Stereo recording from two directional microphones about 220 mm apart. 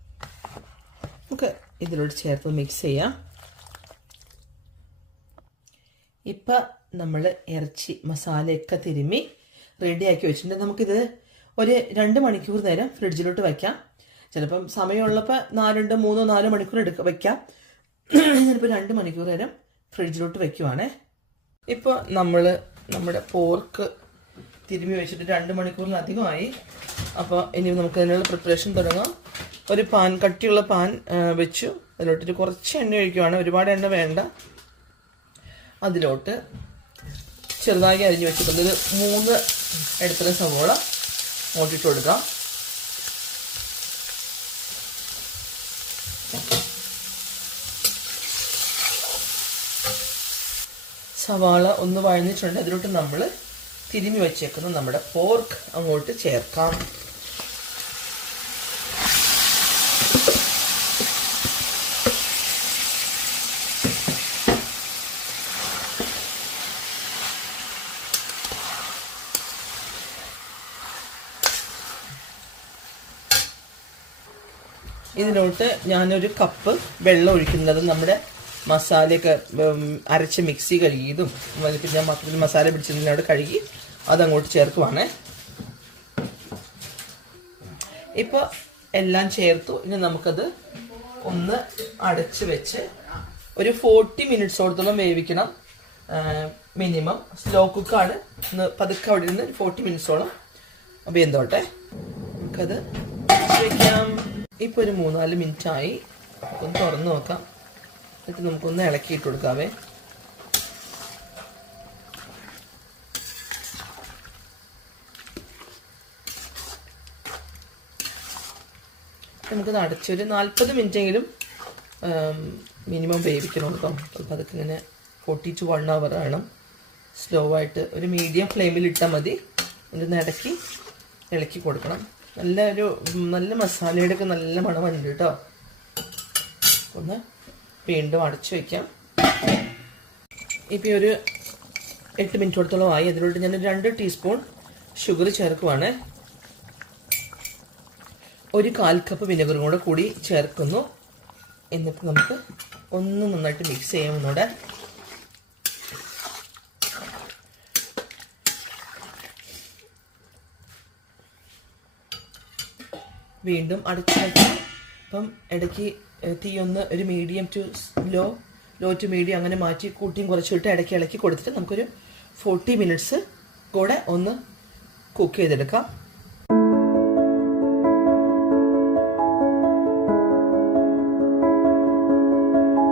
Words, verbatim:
നമുക്ക് ഇതിലോട്ട് ചേർത്ത് മിക്സ് ചെയ്യാം. ഇപ്പം നമ്മൾ ഇറച്ചി മസാലയൊക്കെ തിരുമ്മി റെഡിയാക്കി വെച്ചിട്ടുണ്ട്. നമുക്കിത് ഒരു രണ്ട് മണിക്കൂർ നേരം ഫ്രിഡ്ജിലോട്ട് വയ്ക്കാം. ചിലപ്പം സമയമുള്ളപ്പോൾ നാലുണ്ടോ മൂന്നോ നാലോ മണിക്കൂർ എടുക്ക വയ്ക്കാം. ഞാനിപ്പോൾ രണ്ട് മണിക്കൂർ നേരം ഫ്രിഡ്ജിലോട്ട് വയ്ക്കുവാണേ. ഇപ്പോൾ നമ്മൾ നമ്മുടെ പോർക്ക് തിരുമ്മി വെച്ചിട്ട് രണ്ട് മണിക്കൂറിലധികമായി. അപ്പോൾ ഇനി നമുക്ക് അതിനുള്ള പ്രിപ്പറേഷൻ തുടങ്ങാം. ഒരു പാൻ, കട്ടിയുള്ള പാൻ വെച്ചു. അതിലോട്ടൊരു കുറച്ച് എണ്ണ ഒഴിക്കുവാണ്, ഒരുപാട് എണ്ണ വേണ്ട. അതിലോട്ട് ചെറുതായി അരിഞ്ഞ് വെച്ചിട്ടുണ്ട് ഒരു മൂന്ന് ഇടത്തരം സവോള ഓട്ടിട്ട് കൊടുക്കാം. സവാള ഒന്ന് വഴഞ്ഞിട്ടുണ്ട്. അതിലോട്ട് നമ്മൾ തിരുമ്മി വെച്ചേക്കുന്ന നമ്മുടെ പോർക്ക് അങ്ങോട്ട് ചേർക്കാം. ഇതിലോട്ട് ഞാനൊരു കപ്പ് വെള്ളം ഒഴിക്കുന്നത് നമ്മുടെ മസാലയൊക്കെ അരച്ച് മിക്സി കഴുകിയതും പിന്നെ ഞാൻ മൊത്തത്തിൽ മസാല പിടിച്ചതിനോട് കഴുകി അതങ്ങോട്ട് ചേർക്കുവാണേ. ഇപ്പോൾ എല്ലാം ചേർത്തു. ഇനി നമുക്കത് ഒന്ന് അടച്ച് വെച്ച് ഒരു ഫോർട്ടി മിനിറ്റ്സോടത്തോളം വേവിക്കണം. Minimum slow കുക്കാണ്. ഒന്ന് പതുക്കെ അവിടെ ഇരുന്ന് ഫോർട്ടി മിനിറ്റ്സോളം വെന്തോട്ടെ. നമുക്കത് വയ്ക്കാം. ഇപ്പോൾ ഒരു മൂന്നാല് മിനിറ്റായി. ഒന്ന് തുറന്ന് നോക്കാം. എന്നിട്ട് നമുക്കൊന്ന് ഇളക്കിയിട്ട് കൊടുക്കാവേ. നമുക്കത് അടച്ചൊരു നാൽപ്പത് മിനിറ്റെങ്കിലും മിനിമം വേവിക്കണം കേട്ടോ. അപ്പോൾ അതൊക്കെ ഇങ്ങനെ ഫോർട്ടി ടു വൺ അവർ വേണം. സ്ലോ ആയിട്ട് ഒരു മീഡിയം ഫ്ലെയിമിൽ ഇട്ടാൽ മതി. ഒന്ന് ഇടക്കി ഇളക്കി കൊടുക്കണം. നല്ല ഒരു നല്ല മസാലയുടെ ഒക്കെ നല്ല മണമുണ്ട് കേട്ടോ. ഒന്ന് വീണ്ടും അടച്ചു വയ്ക്കാം. ഇപ്പോൾ ഒരു എട്ട് മിനിറ്റോടത്തോളം ആയി. അതിലോട്ട് ഞാൻ രണ്ട് ടീസ്പൂൺ ഷുഗർ ചേർക്കുവാണ്. ഒരു കാൽ കപ്പ് വിനെഗറും കൂടെ കൂടി ചേർക്കുന്നു. എന്നിട്ട് നമുക്ക് ഒന്ന് നന്നായിട്ട് മിക്സ് ചെയ്യാം. ഒന്നുകൂടെ വീണ്ടും അടച്ചു വയ്ക്കാം. അപ്പം ഇടയ്ക്ക് തീ ഒന്ന് ഒരു medium to law law to medium അങ്ങനെ മാറ്റി കൂട്ടിയും കുറച്ചിട്ട് ഇടയ്ക്ക് ഇളക്കി കൊടുത്തിട്ട് നമുക്കൊരു ഫോർട്ടി മിനിറ്റ്സ് കൂടെ ഒന്ന് കുക്ക് ചെയ്തെടുക്കാം.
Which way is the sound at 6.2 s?
35° right (ahead or behind).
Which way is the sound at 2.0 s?
35° right (ahead or behind).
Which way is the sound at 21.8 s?
45° right (ahead or behind).